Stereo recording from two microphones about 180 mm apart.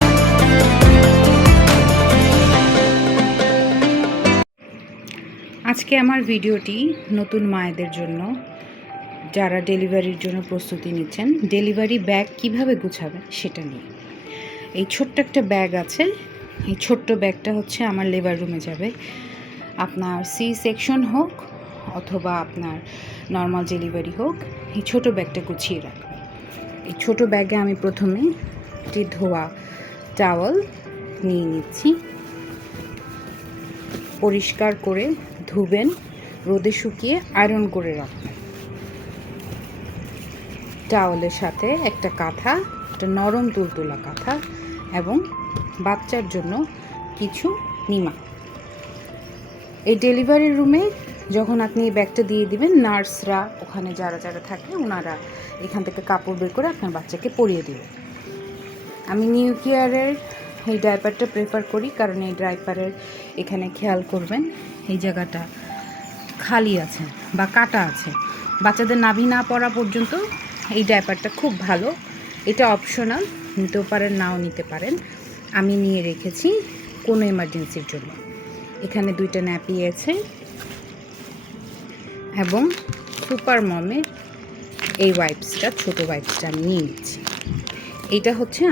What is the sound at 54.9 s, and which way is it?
A woman's voice, 10° left (ahead or behind).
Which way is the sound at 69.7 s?
35° left (ahead or behind).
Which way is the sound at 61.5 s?
10° left (ahead or behind).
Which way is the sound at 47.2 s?
15° left (ahead or behind).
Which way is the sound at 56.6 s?
15° left (ahead or behind).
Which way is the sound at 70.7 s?
10° left (ahead or behind).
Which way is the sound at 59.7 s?
10° left (ahead or behind).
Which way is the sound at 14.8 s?
5° right (ahead or behind).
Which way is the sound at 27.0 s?
15° left (ahead or behind).